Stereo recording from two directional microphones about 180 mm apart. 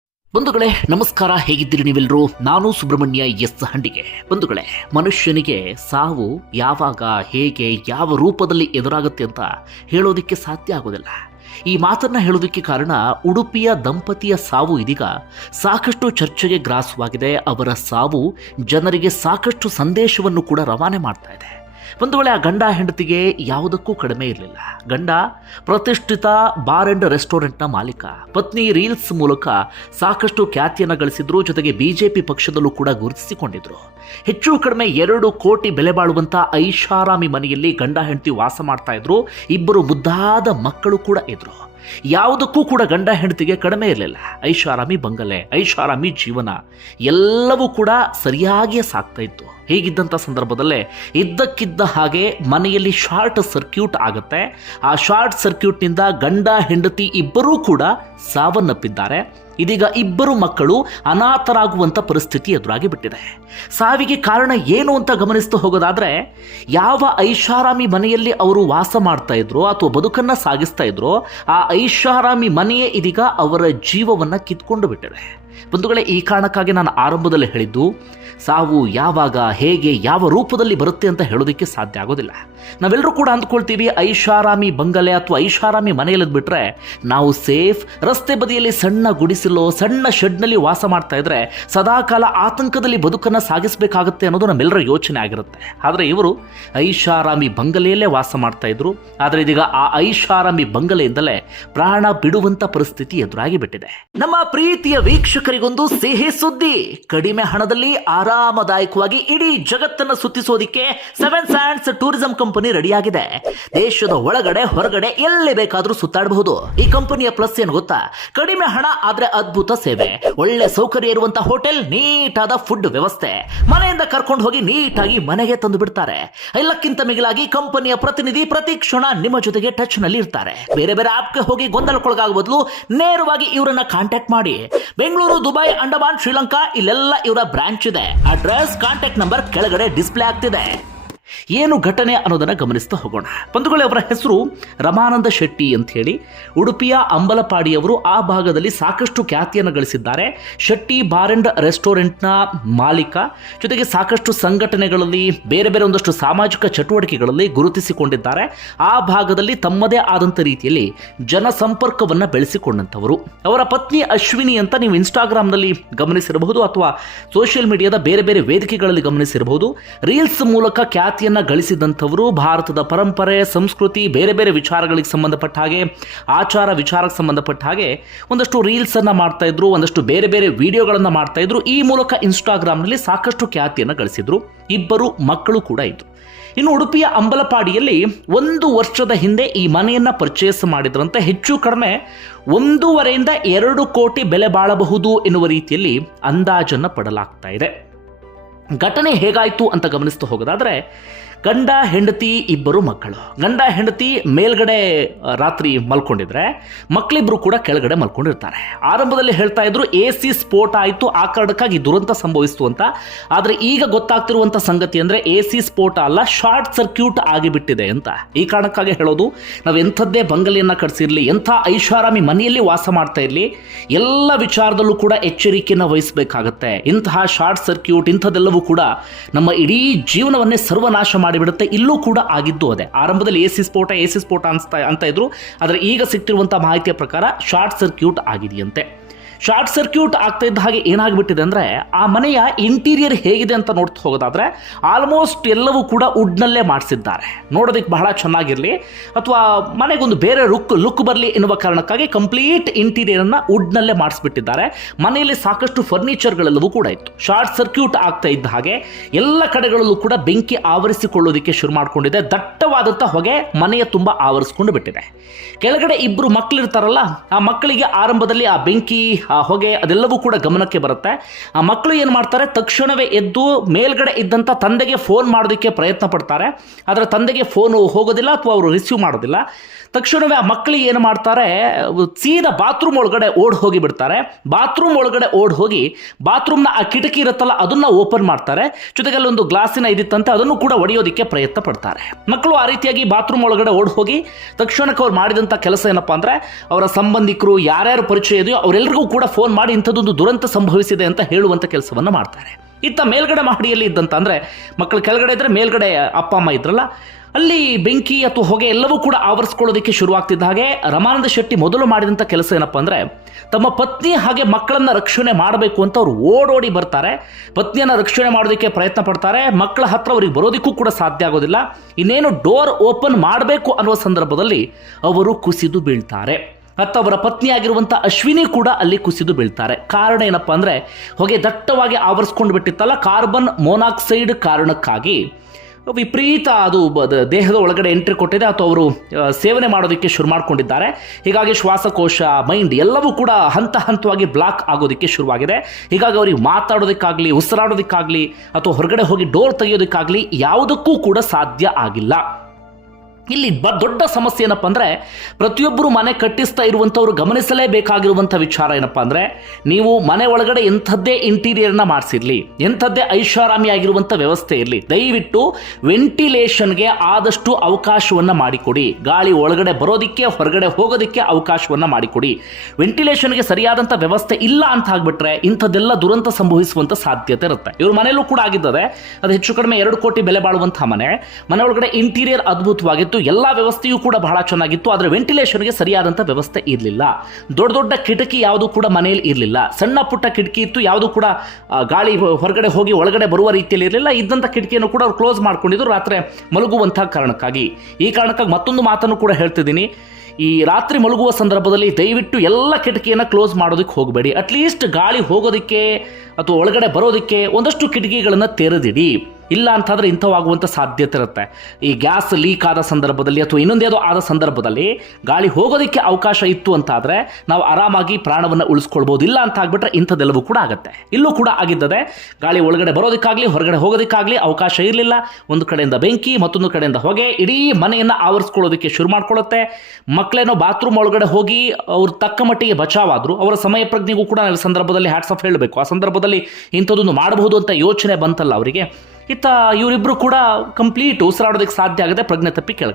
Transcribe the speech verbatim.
ಬಂಧುಗಳೇ ನಮಸ್ಕಾರ, ಹೇಗಿದ್ದೀರಿ ನೀವೆಲ್ಲರೂ? ನಾನು ಸುಬ್ರಹ್ಮಣ್ಯ ಎಸ್ ಹಂಡಿಗೆ. ಬಂಧುಗಳೇ, ಮನುಷ್ಯನಿಗೆ ಸಾವು ಯಾವಾಗ, ಹೇಗೆ, ಯಾವ ರೂಪದಲ್ಲಿ ಎದುರಾಗುತ್ತೆ ಅಂತ ಹೇಳೋದಕ್ಕೆ ಸಾಧ್ಯ ಆಗೋದಿಲ್ಲ. ಈ ಮಾತನ್ನ ಹೇಳೋದಕ್ಕೆ ಕಾರಣ ಉಡುಪಿಯ ದಂಪತಿಯ ಸಾವು ಇದೀಗ ಸಾಕಷ್ಟು ಚರ್ಚೆಗೆ ಗ್ರಾಸವಾಗಿದೆ. ಅವರ ಸಾವು ಜನರಿಗೆ ಸಾಕಷ್ಟು ಸಂದೇಶವನ್ನು ಕೂಡ ರವಾನೆ ಮಾಡ್ತಾ ಇದೆ. ಒಂದು ವೇಳೆ ಆ ಗಂಡ ಹೆಂಡತಿಗೆ ಯಾವುದಕ್ಕೂ ಕಡಿಮೆ ಇರಲಿಲ್ಲ. ಗಂಡ ಪ್ರತಿಷ್ಠಿತ ಬಾರ್ ಅಂಡ್ ರೆಸ್ಟೋರೆಂಟ್ನ ಮಾಲೀಕ, ಪತ್ನಿ ರೀಲ್ಸ್ ಮೂಲಕ ಸಾಕಷ್ಟು ಖ್ಯಾತಿಯನ್ನು ಗಳಿಸಿದ್ರು. ಜೊತೆಗೆ ಬಿಜೆಪಿ ಪಕ್ಷದಲ್ಲೂ ಕೂಡ ಗುರುತಿಸಿಕೊಂಡಿದ್ರು. ಹೆಚ್ಚು ಕಡಿಮೆ ಎರಡು ಕೋಟಿ ಬೆಲೆ ಬಾಳುವಂಥ ಐಷಾರಾಮಿ ಮನೆಯಲ್ಲಿ ಗಂಡ ಹೆಂಡತಿ ವಾಸ ಮಾಡ್ತಾ ಇದ್ರು. ಇಬ್ಬರು ಮುದ್ದಾದ ಮಕ್ಕಳು ಕೂಡ ಇದ್ರು. ಯಾವುದಕ್ಕೂ ಕೂಡ ಗಂಡ ಹೆಂಡತಿಗೆ ಕಡಿಮೆ ಇರಲಿಲ್ಲ. ಐಷಾರಾಮಿ ಬಂಗಲೆ, ಐಷಾರಾಮಿ ಜೀವನ ಎಲ್ಲವೂ ಕೂಡ ಸರಿಯಾಗಿಯೇ ಸಾಗ್ತಾ ಇತ್ತು. ಹೀಗಿದ್ದಂಥ ಸಂದರ್ಭದಲ್ಲೇ ಇದ್ದಕ್ಕಿದ್ದ ಹಾಗೆ ಮನೆಯಲ್ಲಿ ಶಾರ್ಟ್ ಸರ್ಕ್ಯೂಟ್ ಆಗುತ್ತೆ. ಆ ಶಾರ್ಟ್ ಸರ್ಕ್ಯೂಟ್ನಿಂದ ಗಂಡ ಹೆಂಡತಿ ಇಬ್ಬರೂ ಕೂಡ ಸಾವನ್ನಪ್ಪಿದ್ದಾರೆ. ಇದೀಗ ಇಬ್ಬರು ಮಕ್ಕಳು ಅನಾಥರಾಗುವಂಥ ಪರಿಸ್ಥಿತಿ ಎದುರಾಗಿ ಬಿಟ್ಟಿದೆ. ಸಾವಿಗೆ ಕಾರಣ ಏನು ಅಂತ ಗಮನಿಸ್ತಾ ಹೋಗೋದಾದ್ರೆ, ಯಾವ ಐಷಾರಾಮಿ ಮನೆಯಲ್ಲಿ ಅವರು ವಾಸ ಮಾಡ್ತಾ ಇದ್ರು ಅಥವಾ ಬದುಕನ್ನು ಸಾಗಿಸ್ತಾ ಇದ್ರು, ಆ ಐಷಾರಾಮಿ ಮನೆಯೇ ಇದೀಗ ಅವರ ಜೀವವನ್ನು ಕಿತ್ಕೊಂಡು ಬಿಟ್ಟಿದೆ. ಬಂಧುಗಳೇ, ಈ ಕಾರಣಕ್ಕಾಗಿ ನಾನು ಆರಂಭದಲ್ಲಿ ಹೇಳಿದ್ದು, ಸಾವು ಯಾವಾಗ, ಹೇಗೆ, ಯಾವ ರೂಪದಲ್ಲಿ ಬರುತ್ತೆ ಅಂತ ಹೇಳೋದಕ್ಕೆ ಸಾಧ್ಯ ಆಗೋದಿಲ್ಲ. ನಾವೆಲ್ಲರೂ ಕೂಡ ಅಂದ್ಕೊಳ್ತೀವಿ ಐಷಾರಾಮಿ ಬಂಗಲೆ ಅಥವಾ ಐಷಾರಾಮಿ ಮನೆಯಲ್ಲಿ ಬಿಟ್ಟರೆ ನಾವು ಸೇಫ್. ರಸ್ತೆ ಬದಿಯಲ್ಲಿ ಸಣ್ಣ ಗುಡಿಸಲು, ಸಣ್ಣ ಶೆಡ್ನಲ್ಲಿ ವಾಸ ಮಾಡ್ತಾ ಇದ್ರೆ ಸದಾಕಾಲ ಆತಂಕದಲ್ಲಿ ಬದುಕನ್ನು ಸಾಗಿಸಬೇಕಾಗತ್ತೆ ಅನ್ನೋದು ನಮ್ಮೆಲ್ಲರ ಯೋಚನೆ ಆಗಿರುತ್ತೆ. ಆದರೆ ಇವರು ಐಷಾರಾಮಿ ಬಂಗಲೆಯಲ್ಲೇ ವಾಸ ಮಾಡ್ತಾ ಇದ್ರು. ಆದರೆ ಇದೀಗ ಆ ಐಷಾರಾಮಿ ಬಂಗಲೆಯಿಂದಲೇ ಪ್ರಾಣ ಬಿಡುವಂತ ಪರಿಸ್ಥಿತಿ ಎದುರಾಗಿ ಬಿಟ್ಟಿದೆ. ನಮ್ಮ ಪ್ರೀತಿಯ ವೀಕ್ಷಕರಿಗೊಂದು ಸಿಹಿ ಸುದ್ದಿ. ಕಡಿಮೆ ಹಣದಲ್ಲಿ ಆರಾಮದಾಯಕವಾಗಿ ಇಡೀ ಜಗತ್ತನ್ನು ಸುತ್ತಿಸೋದಿಕ್ಕೆ ಸೆವೆನ್ ಸ್ಯಾಂಡ್ಸ್ ಟೂರಿಸಂ ಕಂಪನಿ ರೆಡಿಯಾಗಿದೆ. ದೇಶದ ಒಳಗಡೆ ಹೊರಗಡೆ ಎಲ್ಲಿ ಬೇಕಾದ್ರೂ ಸುತ್ತಾಡಬಹುದು. ಈ ಕಂಪನಿಯ ಪ್ಲಸ್ ಏನು ಗೊತ್ತಾ? ಕಡಿಮೆ ಹಣ ಆದ್ರೆ ಅದ್ಭುತ ಸೇವೆ, ಒಳ್ಳೆ ಸೌಕರ್ಯ ಇರುವಂತಹ ಹೋಟೆಲ್, ನೀಟಾದ ಫುಡ್ ವ್ಯವಸ್ಥೆ, ಮನೆಯಿಂದ ಕರ್ಕೊಂಡು ಹೋಗಿ ನೀಟಾಗಿ ಮನೆಗೆ ತಂದು ಬಿಡ್ತಾರೆ. ಎಲ್ಲಕ್ಕಿಂತ ಮಿಗಿಲಾಗಿ ಕಂಪನಿಯ ಪ್ರತಿನಿಧಿ ಪ್ರತಿ ಕ್ಷಣ ನಿಮ್ಮ ಜೊತೆಗೆ ಟಚ್ ನಲ್ಲಿ ಇರ್ತಾರೆ. ಬೇರೆ ಬೇರೆ ಆಪ್ಗೆ ಹೋಗಿ ಗೊಂದಲಕ್ಕೊಳಗಾಗುವ ಬದಲು ನೇರವಾಗಿ ಇವರನ್ನ ಕಾಂಟ್ಯಾಕ್ಟ್ ಮಾಡಿ. ಬೆಂಗಳೂರು, ದುಬೈ, ಅಂಡಮಾನ್, ಶ್ರೀಲಂಕಾ ಇಲ್ಲೆಲ್ಲ ಇವರ ಬ್ರಾಂಚ್ ಇದೆ. ಅಡ್ರೆಸ್, ಕಾಂಟ್ಯಾಕ್ಟ್ ನಂಬರ್ ಕೆಳಗಡೆ ಡಿಸ್ಪ್ಲೇ ಆಗ್ತಿದೆ. ಏನು ಘಟನೆ ಅನ್ನೋದನ್ನ ಗಮನಿಸ್ತಾ ಹೋಗೋಣ. ಬಂಧುಗಳೇ, ಅವರ ಹೆಸರು ರಮಾನಂದ ಶೆಟ್ಟಿ ಅಂತ ಹೇಳಿ, ಉಡುಪಿಯ ಅಂಬಲಪಾಡಿಯವರು. ಆ ಭಾಗದಲ್ಲಿ ಸಾಕಷ್ಟು ಖ್ಯಾತಿಯನ್ನು ಗಳಿಸಿದ್ದಾರೆ. ಶೆಟ್ಟಿ ಬಾರ್ ಅಂಡ್ ರೆಸ್ಟೋರೆಂಟ್ನ ಮಾಲೀಕ. ಜೊತೆಗೆ ಸಾಕಷ್ಟು ಸಂಘಟನೆಗಳಲ್ಲಿ, ಬೇರೆ ಬೇರೆ ಒಂದಷ್ಟು ಸಾಮಾಜಿಕ ಚಟುವಟಿಕೆಗಳಲ್ಲಿ ಗುರುತಿಸಿಕೊಂಡಿದ್ದಾರೆ. ಆ ಭಾಗದಲ್ಲಿ ತಮ್ಮದೇ ಆದಂಥ ರೀತಿಯಲ್ಲಿ ಜನಸಂಪರ್ಕವನ್ನು ಬೆಳೆಸಿಕೊಂಡಂಥವರು. ಅವರ ಪತ್ನಿ ಅಶ್ವಿನಿ ಅಂತ ನೀವು ಇನ್ಸ್ಟಾಗ್ರಾಮ್ನಲ್ಲಿ ಗಮನಿಸಿರಬಹುದು ಅಥವಾ ಸೋಷಿಯಲ್ ಮೀಡಿಯಾದ ಬೇರೆ ಬೇರೆ ವೇದಿಕೆಗಳಲ್ಲಿ ಗಮನಿಸಿರಬಹುದು. ರೀಲ್ಸ್ ಮೂಲಕ ಖ್ಯಾತಿ ಗಳಿಸಿದಂಥವರು. ಭಾರತದ ಪರಂಪರೆ, ಸಂಸ್ಕೃತಿ, ಬೇರೆ ಬೇರೆ ವಿಚಾರಗಳಿಗೆ ಸಂಬಂಧಪಟ್ಟ ಹಾಗೆ, ಆಚಾರ ವಿಚಾರಕ್ಕೆ ಸಂಬಂಧಪಟ್ಟ ಹಾಗೆ ಒಂದಷ್ಟು ರೀಲ್ಸ್ ಅನ್ನ ಮಾಡ್ತಾ ಇದ್ರು, ಒಂದಷ್ಟು ಬೇರೆ ಬೇರೆ ವಿಡಿಯೋಗಳನ್ನ ಮಾಡ್ತಾ ಇದ್ರು. ಈ ಮೂಲಕ ಇನ್ಸ್ಟಾಗ್ರಾಮ್ ನಲ್ಲಿ ಸಾಕಷ್ಟು ಖ್ಯಾತಿಯನ್ನು ಗಳಿಸಿದ್ರು. ಇಬ್ಬರು ಮಕ್ಕಳು ಕೂಡ ಇದ್ರು. ಇನ್ನು ಉಡುಪಿಯ ಅಂಬಲಪಾಡಿಯಲ್ಲಿ ಒಂದು ವರ್ಷದ ಹಿಂದೆ ಈ ಮನೆಯನ್ನ ಪರ್ಚೇಸ್ ಮಾಡಿದ್ರಂತೆ. ಹೆಚ್ಚು ಕಡಿಮೆ ಒಂದೂವರೆಯಿಂದ ಎರಡು ಕೋಟಿ ಬೆಲೆ ಬಾಳಬಹುದು ಎನ್ನುವ ರೀತಿಯಲ್ಲಿ ಅಂದಾಜನ್ನ ಪಡಲಾಗ್ತಾ ಇದೆ. ಘಟನೆ ಹೇಗಾಯ್ತು ಅಂತ ಗಮನಿಸ್ತಾ ಹೋಗೋದಾದ್ರೆ, ಗಂಡ ಹೆಂಡತಿ ಇಬ್ಬರು ಮಕ್ಕಳು. ಗಂಡ ಹೆಂಡತಿ ಮೇಲ್ಗಡೆ ರಾತ್ರಿ ಮಲ್ಕೊಂಡಿದ್ರೆ ಮಕ್ಕಳಿಬ್ರು ಕೂಡ ಕೆಳಗಡೆ ಮಲ್ಕೊಂಡಿರ್ತಾರೆ. ಆರಂಭದಲ್ಲಿ ಹೇಳ್ತಾ ಇದ್ರು ಎ ಸಿ ಸ್ಫೋಟ ಆಯಿತು, ಆ ಕಾರಣಕ್ಕಾಗಿ ದುರಂತ ಸಂಭವಿಸ್ತು ಅಂತ. ಆದರೆ ಈಗ ಗೊತ್ತಾಗ್ತಿರುವಂಥ ಸಂಗತಿ ಅಂದರೆ ಎ ಸಿ ಸ್ಫೋಟ ಅಲ್ಲ, ಶಾರ್ಟ್ ಸರ್ಕ್ಯೂಟ್ ಆಗಿಬಿಟ್ಟಿದೆ ಅಂತ. ಈ ಕಾರಣಕ್ಕಾಗಿ ಹೇಳೋದು, ನಾವು ಎಂಥದ್ದೇ ಬಂಗಲೆಯನ್ನು ಕಟ್ಸಿರ್ಲಿ, ಎಂಥ ಐಷಾರಾಮಿ ಮನೆಯಲ್ಲಿ ವಾಸ ಮಾಡ್ತಾ ಇರಲಿ, ಎಲ್ಲ ವಿಚಾರದಲ್ಲೂ ಕೂಡ ಎಚ್ಚರಿಕೆಯನ್ನು ವಹಿಸಬೇಕಾಗತ್ತೆ. ಇಂತಹ ಶಾರ್ಟ್ ಸರ್ಕ್ಯೂಟ್ ಇಂಥದ್ದೆಲ್ಲವೂ ಕೂಡ ನಮ್ಮ ಇಡೀ ಜೀವನವನ್ನೇ ಸರ್ವನಾಶ ಮಾಡಿ ಬಿಡುತ್ತೆ. ಇಲ್ಲೂ ಕೂಡ ಆಗಿದ್ದು ಅದೇ. ಆರಂಭದಲ್ಲಿ ಎ ಸಿ ಸ್ಫೋಟ ಎ ಸಿ ಸ್ಫೋಟ ಅನ್ಸ್ತಾ ಅಂತ ಇದ್ರು. ಆದರೆ ಈಗ ಸಿಗ್ತಿರುವಂತಹ ಮಾಹಿತಿಯ ಪ್ರಕಾರ ಶಾರ್ಟ್ ಸರ್ಕ್ಯೂಟ್ ಆಗಿದೆಯಂತೆ. ಶಾರ್ಟ್ ಸರ್ಕ್ಯೂಟ್ ಆಗ್ತಾ ಇದ್ದ ಹಾಗೆ ಏನಾಗ್ಬಿಟ್ಟಿದೆ ಅಂದರೆ ಆ ಮನೆಯ ಇಂಟೀರಿಯರ್ ಹೇಗಿದೆ ಅಂತ ನೋಡ್ತಾ ಹೋಗೋದಾದರೆ ಆಲ್ಮೋಸ್ಟ್ ಎಲ್ಲವೂ ಕೂಡ ವುಡ್ನಲ್ಲೇ ಮಾಡಿಸಿದ್ದಾರೆ. ನೋಡೋದಕ್ಕೆ ಬಹಳ ಚೆನ್ನಾಗಿರಲಿ ಅಥವಾ ಮನೆಗೊಂದು ಬೇರೆ ಲುಕ್ ಲುಕ್ ಬರಲಿ ಎನ್ನುವ ಕಾರಣಕ್ಕಾಗಿ ಕಂಪ್ಲೀಟ್ ಇಂಟೀರಿಯರನ್ನು ವುಡ್ನಲ್ಲೇ ಮಾಡಿಸ್ಬಿಟ್ಟಿದ್ದಾರೆ. ಮನೆಯಲ್ಲಿ ಸಾಕಷ್ಟು ಫರ್ನಿಚರ್ಗಳೆಲ್ಲವೂ ಕೂಡ ಇತ್ತು. ಶಾರ್ಟ್ ಸರ್ಕ್ಯೂಟ್ ಆಗ್ತಾ ಇದ್ದ ಹಾಗೆ ಎಲ್ಲ ಕಡೆಗಳಲ್ಲೂ ಕೂಡ ಬೆಂಕಿ ಆವರಿಸಿಕೊಳ್ಳೋದಕ್ಕೆ ಶುರು ಮಾಡಿಕೊಂಡಿದೆ. ದಟ್ಟವಾದಂಥ ಹೊಗೆ ಮನೆಯ ತುಂಬ ಆವರಿಸ್ಕೊಂಡು ಬಿಟ್ಟಿದೆ. ಕೆಳಗಡೆ ಇಬ್ಬರು ಮಕ್ಕಳಿರ್ತಾರಲ್ಲ, ಆ ಮಕ್ಕಳಿಗೆ ಆರಂಭದಲ್ಲಿ ಆ ಬೆಂಕಿ ಆ ಹೊಗೆ ಅದೆಲ್ಲವೂ ಕೂಡ ಗಮನಕ್ಕೆ ಬರುತ್ತೆ. ಆ ಮಕ್ಕಳು ಏನು ಮಾಡ್ತಾರೆ, ತಕ್ಷಣವೇ ಎದ್ದು ಮೇಲ್ಗಡೆ ಇದ್ದಂಥ ತಂದೆಗೆ ಫೋನ್ ಮಾಡೋದಕ್ಕೆ ಪ್ರಯತ್ನ ಪಡ್ತಾರೆ. ಆದರೆ ತಂದೆಗೆ ಫೋನು ಹೋಗೋದಿಲ್ಲ ಅಥವಾ ಅವರು ರಿಸೀವ್ ಮಾಡೋದಿಲ್ಲ. ತಕ್ಷಣವೇ ಆ ಮಕ್ಕಳಿಗೆ ಏನು ಮಾಡ್ತಾರೆ, ಸೀದಾ ಬಾತ್ರೂಮ್ ಒಳಗಡೆ ಓಡ್ ಹೋಗಿ ಬಿಡ್ತಾರೆ. ಬಾತ್ರೂಮ್ ಒಳಗಡೆ ಓಡ್ ಹೋಗಿ ಬಾತ್ರೂಮ್ನ ಆ ಕಿಟಕಿ ಇರುತ್ತಲ್ಲ ಅದನ್ನು ಓಪನ್ ಮಾಡ್ತಾರೆ. ಜೊತೆಗೆ ಅಲ್ಲೊಂದು ಗ್ಲಾಸಿನ ಇದಿತ್ತಂತೆ ಅದನ್ನು ಕೂಡ ಒಡೆಯೋದಕ್ಕೆ ಪ್ರಯತ್ನ ಪಡ್ತಾರೆ. ಮಕ್ಕಳು ಆ ರೀತಿಯಾಗಿ ಬಾತ್ರೂಮ್ ಒಳಗಡೆ ಓಡ್ ಹೋಗಿ ತಕ್ಷಣಕ್ಕೆ ಅವ್ರು ಮಾಡಿದಂಥ ಕೆಲಸ ಏನಪ್ಪ ಅಂದರೆ, ಅವರ ಸಂಬಂಧಿಕರು ಯಾರ್ಯಾರು ಪರಿಚಯ ಇದೆಯೋ ಅವರೆಲ್ಲರಿಗೂ ಕೂಡ ಫೋನ್ ಮಾಡಿ ಇಂಥದ್ದೊಂದು ದುರಂತ ಸಂಭವಿಸಿದೆ ಅಂತ ಹೇಳುವಂಥ ಕೆಲಸವನ್ನು ಮಾಡ್ತಾರೆ. ಇತ್ತ ಮೇಲ್ಗಡೆ ಮಹಡಿಯಲ್ಲಿ ಇದ್ದಂತ ಅಂದರೆ ಮಕ್ಕಳು ಕೆಳಗಡೆ ಇದ್ದರೆ ಮೇಲ್ಗಡೆ ಅಪ್ಪ ಅಮ್ಮ ಇದ್ರಲ್ಲ, ಅಲ್ಲಿ ಬೆಂಕಿ ಅಥವಾ ಹೊಗೆ ಎಲ್ಲವೂ ಕೂಡ ಆವರಿಸ್ಕೊಳ್ಳೋದಕ್ಕೆ ಶುರುವಾಗ್ತಿದ್ದ ಹಾಗೆ ರಮಾನಂದ ಶೆಟ್ಟಿ ಮೊದಲು ಮಾಡಿದಂಥ ಕೆಲಸ ಏನಪ್ಪ ಅಂದರೆ, ತಮ್ಮ ಪತ್ನಿ ಹಾಗೆ ಮಕ್ಕಳನ್ನು ರಕ್ಷಣೆ ಮಾಡಬೇಕು ಅಂತ ಅವರು ಓಡೋಡಿ ಬರ್ತಾರೆ. ಪತ್ನಿಯನ್ನು ರಕ್ಷಣೆ ಮಾಡೋದಕ್ಕೆ ಪ್ರಯತ್ನ ಪಡ್ತಾರೆ. ಮಕ್ಕಳ ಹತ್ರ ಅವ್ರಿಗೆ ಬರೋದಕ್ಕೂ ಕೂಡ ಸಾಧ್ಯ ಆಗೋದಿಲ್ಲ. ಇನ್ನೇನು ಡೋರ್ ಓಪನ್ ಮಾಡಬೇಕು ಅನ್ನುವ ಸಂದರ್ಭದಲ್ಲಿ ಅವರು ಕುಸಿದು ಬೀಳ್ತಾರೆ. ಮತ್ತು ಅವರ ಪತ್ನಿಯಾಗಿರುವಂಥ ಅಶ್ವಿನಿ ಕೂಡ ಅಲ್ಲಿ ಕುಸಿದು ಬೀಳ್ತಾರೆ. ಕಾರಣ ಏನಪ್ಪ ಅಂದರೆ, ಹೊಗೆ ದಟ್ಟವಾಗಿ ಆವರಿಸ್ಕೊಂಡು ಬಿಟ್ಟಿತ್ತಲ್ಲ, ಕಾರ್ಬನ್ ಮೊನಾಕ್ಸೈಡ್ ಕಾರಣಕ್ಕಾಗಿ ವಿಪರೀತ ಅದು ದೇಹದ ಒಳಗಡೆ ಎಂಟ್ರಿ ಕೊಟ್ಟಿದೆ ಅಥವಾ ಅವರು ಸೇವನೆ ಮಾಡೋದಕ್ಕೆ ಶುರು ಮಾಡ್ಕೊಂಡಿದ್ದಾರೆ. ಹೀಗಾಗಿ ಶ್ವಾಸಕೋಶ, ಮೈಂಡ್ ಎಲ್ಲವೂ ಕೂಡ ಹಂತ ಹಂತವಾಗಿ ಬ್ಲಾಕ್ ಆಗೋದಕ್ಕೆ ಶುರುವಾಗಿದೆ. ಹೀಗಾಗಿ ಅವರಿಗೆ ಮಾತಾಡೋದಕ್ಕಾಗಲಿ, ಉಸಿರಾಡೋದಕ್ಕಾಗಲಿ ಅಥವಾ ಹೊರಗಡೆ ಹೋಗಿ ಡೋರ್ ತೆಗೆಯೋದಕ್ಕಾಗಲಿ ಯಾವುದಕ್ಕೂ ಕೂಡ ಸಾಧ್ಯ ಆಗಿಲ್ಲ. ಇಲ್ಲಿ ಬ ದೊಡ್ಡ ಸಮಸ್ಯೆ ಏನಪ್ಪ ಅಂದರೆ, ಪ್ರತಿಯೊಬ್ಬರು ಮನೆ ಕಟ್ಟಿಸ್ತಾ ಇರುವಂಥವ್ರು ಗಮನಿಸಲೇಬೇಕಾಗಿರುವಂಥ ವಿಚಾರ ಏನಪ್ಪ ಅಂದರೆ, ನೀವು ಮನೆ ಒಳಗಡೆ ಎಂಥದ್ದೇ ಇಂಟೀರಿಯರ್ನ ಮಾಡಿಸಿರಲಿ, ಎಂಥದ್ದೇ ಐಷಾರಾಮಿಯಾಗಿರುವಂಥ ವ್ಯವಸ್ಥೆ ಇರಲಿ, ದಯವಿಟ್ಟು ವೆಂಟಿಲೇಷನ್ಗೆ ಆದಷ್ಟು ಅವಕಾಶವನ್ನು ಮಾಡಿಕೊಡಿ. ಗಾಳಿ ಒಳಗಡೆ ಬರೋದಕ್ಕೆ, ಹೊರಗಡೆ ಹೋಗೋದಕ್ಕೆ ಅವಕಾಶವನ್ನು ಮಾಡಿಕೊಡಿ. ವೆಂಟಿಲೇಷನ್ಗೆ ಸರಿಯಾದಂಥ ವ್ಯವಸ್ಥೆ ಇಲ್ಲ ಅಂತ ಆಗಿಬಿಟ್ರೆ ಇಂಥದ್ದೆಲ್ಲ ದುರಂತ ಸಂಭವಿಸುವಂಥ ಸಾಧ್ಯತೆ ಇರುತ್ತೆ. ಇವ್ರ ಮನೆಯಲ್ಲೂ ಕೂಡ ಆಗಿದ್ದದೆ. ಅದು ಹೆಚ್ಚು ಕಡಿಮೆ ಎರಡು ಕೋಟಿ ಬೆಲೆ ಬಾಳುವಂಥ ಮನೆ. ಮನೆ ಒಳಗಡೆ ಇಂಟೀರಿಯರ್ ಅದ್ಭುತವಾಗಿತ್ತು, ಎಲ್ಲ ವ್ಯವಸ್ಥೆಯೂ ಕೂಡ ಬಹಳ ಚೆನ್ನಾಗಿತ್ತು. ಆದರೆ ವೆಂಟಿಲೇಷನ್ಗೆ ಸರಿಯಾದಂಥ ವ್ಯವಸ್ಥೆ ಇರಲಿಲ್ಲ. ದೊಡ್ಡ ದೊಡ್ಡ ಕಿಟಕಿ ಯಾವುದು ಕೂಡ ಮನೆಯಲ್ಲಿ ಇರಲಿಲ್ಲ. ಸಣ್ಣ ಪುಟ್ಟ ಕಿಟಕಿ ಇತ್ತು, ಯಾವುದು ಕೂಡ ಗಾಳಿ ಹೊರಗಡೆ ಹೋಗಿ ಒಳಗಡೆ ಬರುವ ರೀತಿಯಲ್ಲಿ ಇರಲಿಲ್ಲ. ಇದ್ದಂಥ ಕಿಟಕಿಯನ್ನು ಕೂಡ ಅವ್ರು ಕ್ಲೋಸ್ ಮಾಡ್ಕೊಂಡಿದ್ರು ರಾತ್ರಿ ಮಲಗುವಂಥ ಕಾರಣಕ್ಕಾಗಿ. ಈ ಕಾರಣಕ್ಕಾಗಿ ಮತ್ತೊಂದು ಮಾತನ್ನು ಕೂಡ ಹೇಳ್ತಿದ್ದೀನಿ, ಈ ರಾತ್ರಿ ಮಲಗುವ ಸಂದರ್ಭದಲ್ಲಿ ದಯವಿಟ್ಟು ಎಲ್ಲ ಕಿಟಕಿಯನ್ನು ಕ್ಲೋಸ್ ಮಾಡೋದಕ್ಕೆ ಹೋಗಬೇಡಿ. ಅಟ್ಲೀಸ್ಟ್ ಗಾಳಿ ಹೋಗೋದಕ್ಕೆ ಅಥವಾ ಒಳಗಡೆ ಬರೋದಕ್ಕೆ ಒಂದಷ್ಟು ಕಿಟಕಿಗಳನ್ನು ತೆರೆದಿಡಿ. ಇಲ್ಲ ಅಂತಂದರೆ ಇಂಥವಾಗುವಂಥ ಸಾಧ್ಯತೆ ಇರುತ್ತೆ. ಈ ಗ್ಯಾಸ್ ಲೀಕ್ ಆದ ಸಂದರ್ಭದಲ್ಲಿ ಅಥವಾ ಇನ್ನೊಂದೇದೋ ಆದ ಸಂದರ್ಭದಲ್ಲಿ ಗಾಳಿ ಹೋಗೋದಕ್ಕೆ ಅವಕಾಶ ಇತ್ತು ಅಂತಾದರೆ ನಾವು ಆರಾಮಾಗಿ ಪ್ರಾಣವನ್ನು ಉಳಿಸ್ಕೊಳ್ಬೋದು. ಇಲ್ಲ ಅಂತ ಆಗ್ಬಿಟ್ರೆ ಇಂಥದ್ದೆಲ್ಲವೂ ಕೂಡ ಆಗುತ್ತೆ. ಇಲ್ಲೂ ಕೂಡ ಆಗಿದ್ದದೆ. ಗಾಳಿ ಒಳಗಡೆ ಬರೋದಕ್ಕಾಗಲಿ ಹೊರಗಡೆ ಹೋಗೋದಕ್ಕಾಗಲಿ ಅವಕಾಶ ಇರಲಿಲ್ಲ. ಒಂದು ಕಡೆಯಿಂದ ಬೆಂಕಿ, ಮತ್ತೊಂದು ಕಡೆಯಿಂದ ಹೊಗೆ ಇಡೀ ಮನೆಯನ್ನು ಆವರಿಸ್ಕೊಳ್ಳೋದಕ್ಕೆ ಶುರು ಮಾಡ್ಕೊಳ್ಳುತ್ತೆ. ಮಕ್ಕಳೇನೋ ಬಾತ್ರೂಮ್ ಒಳಗಡೆ ಹೋಗಿ ಅವ್ರು ತಕ್ಕ ಮಟ್ಟಿಗೆ ಬಚಾವಾದರು. ಅವರ ಸಮಯ ಪ್ರಜ್ಞೆಗೂ ಕೂಡ ನಾವು ಸಂದರ್ಭದಲ್ಲಿ ಹ್ಯಾಟ್ಸ್ ಆಫ್ ಹೇಳಬೇಕು. ಆ ಸಂದರ್ಭದಲ್ಲಿ ಇಂಥದ್ದೊಂದು ಮಾಡಬಹುದು ಅಂತ ಯೋಚನೆ ಬಂತಲ್ಲ ಅವರಿಗೆ. ಇತ್ತ ಇವರಿಬ್ಬರು ಕೂಡ ಕಂಪ್ಲೀಟ್ ಉಸಿರಾಡೋದಕ್ಕೆ ಸಾಧ್ಯ ಆಗದೆ ಪ್ರಜ್ಞೆ ತಪ್ಪಿ ಕೆಳಗೆ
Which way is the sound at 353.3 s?
35° right (ahead or behind).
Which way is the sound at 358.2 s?
20° right (ahead or behind).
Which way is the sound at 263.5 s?
15° right (ahead or behind).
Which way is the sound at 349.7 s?
25° right (ahead or behind).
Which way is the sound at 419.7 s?
20° right (ahead or behind).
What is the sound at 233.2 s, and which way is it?
Speech, 35° right (ahead or behind).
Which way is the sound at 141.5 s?
20° right (ahead or behind).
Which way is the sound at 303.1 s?
25° right (ahead or behind).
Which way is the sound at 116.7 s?
15° right (ahead or behind).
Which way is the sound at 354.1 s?
20° right (ahead or behind).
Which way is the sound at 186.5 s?
25° right (ahead or behind).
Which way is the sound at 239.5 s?
30° right (ahead or behind).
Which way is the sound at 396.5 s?
25° right (ahead or behind).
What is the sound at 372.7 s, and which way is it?
Music, 15° right (ahead or behind).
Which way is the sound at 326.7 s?
25° right (ahead or behind).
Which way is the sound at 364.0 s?
20° right (ahead or behind).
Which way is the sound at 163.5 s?
15° right (ahead or behind).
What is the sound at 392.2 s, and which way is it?
A man's voice, 30° right (ahead or behind).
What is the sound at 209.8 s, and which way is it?
Speech, 15° right (ahead or behind).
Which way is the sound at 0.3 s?
30° right (ahead or behind).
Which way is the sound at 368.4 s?
25° right (ahead or behind).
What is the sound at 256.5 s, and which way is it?
Speech, 25° right (ahead or behind).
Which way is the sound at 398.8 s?
20° right (ahead or behind).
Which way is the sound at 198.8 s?
25° right (ahead or behind).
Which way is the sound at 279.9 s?
25° right (ahead or behind).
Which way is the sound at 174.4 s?
10° right (ahead or behind).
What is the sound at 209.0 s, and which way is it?
Speech, 15° right (ahead or behind).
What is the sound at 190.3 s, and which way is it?
Speech, 20° right (ahead or behind).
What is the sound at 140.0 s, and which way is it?
Music, 15° right (ahead or behind).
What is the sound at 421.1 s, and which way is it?
A man's voice, 30° right (ahead or behind).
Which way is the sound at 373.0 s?
10° right (ahead or behind).